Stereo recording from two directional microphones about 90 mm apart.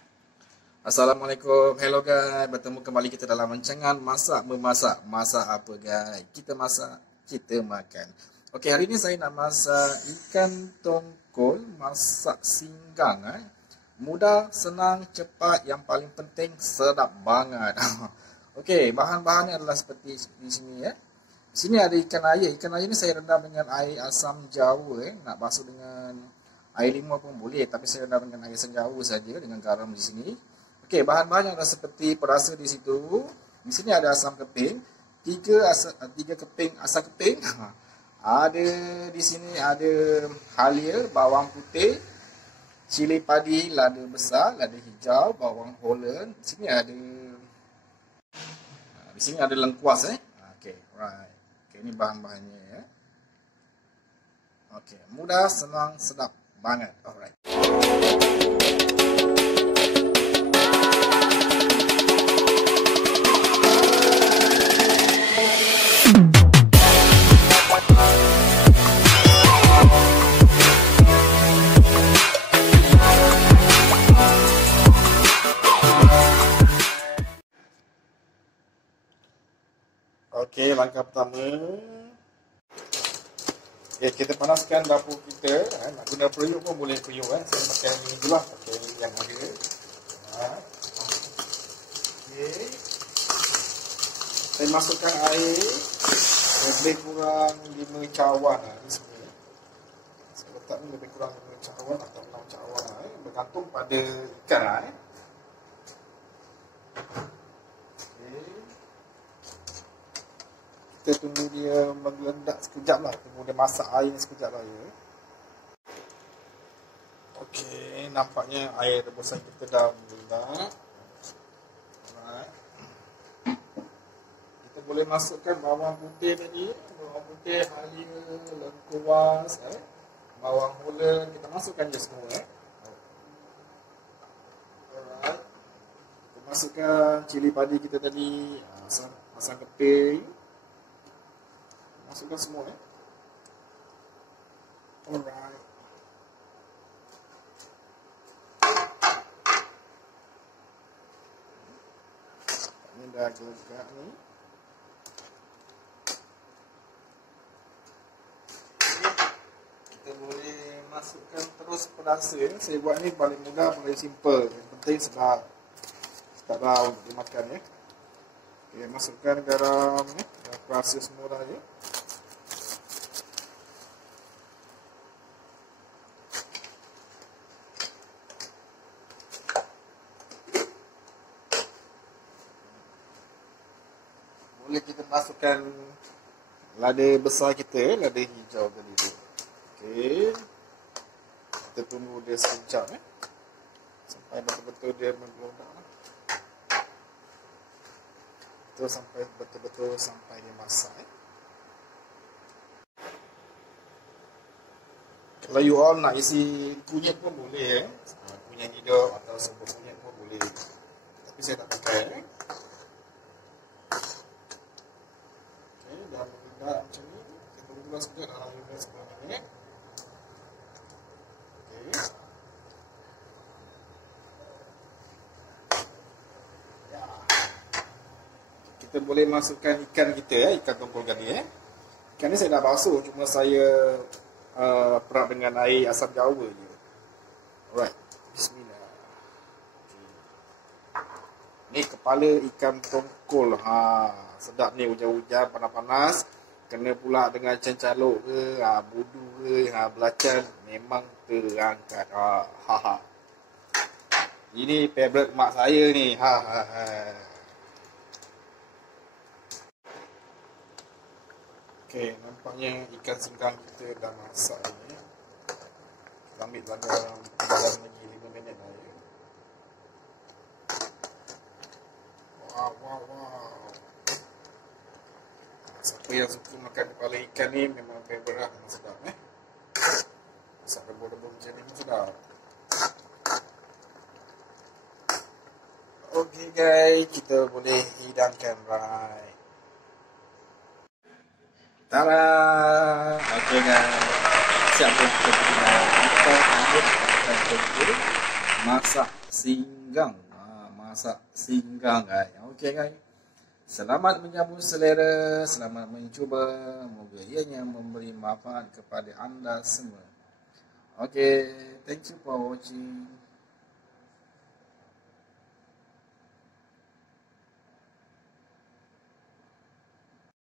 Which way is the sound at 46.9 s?
30° left (ahead or behind).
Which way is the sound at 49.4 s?
5° right (ahead or behind).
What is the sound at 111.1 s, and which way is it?
A man's voice, 35° right (ahead or behind).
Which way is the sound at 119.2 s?
30° right (ahead or behind).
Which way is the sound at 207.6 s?
35° left (ahead or behind).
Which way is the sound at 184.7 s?
30° right (ahead or behind).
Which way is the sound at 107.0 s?
35° right (ahead or behind).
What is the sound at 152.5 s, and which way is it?
Dishes, 35° right (ahead or behind).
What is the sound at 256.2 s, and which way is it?
Speech, 40° right (ahead or behind).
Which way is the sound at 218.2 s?
30° right (ahead or behind).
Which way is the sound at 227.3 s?
30° right (ahead or behind).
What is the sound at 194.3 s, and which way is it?
A man's voice, 30° right (ahead or behind).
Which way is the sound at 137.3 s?
30° right (ahead or behind).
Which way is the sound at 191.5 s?
35° right (ahead or behind).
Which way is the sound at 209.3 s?
30° right (ahead or behind).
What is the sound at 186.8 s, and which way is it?
A man's voice, 30° right (ahead or behind).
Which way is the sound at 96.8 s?
30° right (ahead or behind).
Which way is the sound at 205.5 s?
35° left (ahead or behind).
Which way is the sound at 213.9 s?
30° right (ahead or behind).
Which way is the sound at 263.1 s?
30° right (ahead or behind).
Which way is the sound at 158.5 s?
35° right (ahead or behind).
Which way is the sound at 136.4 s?
30° right (ahead or behind).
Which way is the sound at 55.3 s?
35° left (ahead or behind).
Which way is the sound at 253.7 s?
25° right (ahead or behind).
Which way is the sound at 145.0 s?
35° right (ahead or behind).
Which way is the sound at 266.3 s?
35° right (ahead or behind).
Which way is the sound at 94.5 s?
35° right (ahead or behind).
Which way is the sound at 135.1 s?
35° right (ahead or behind).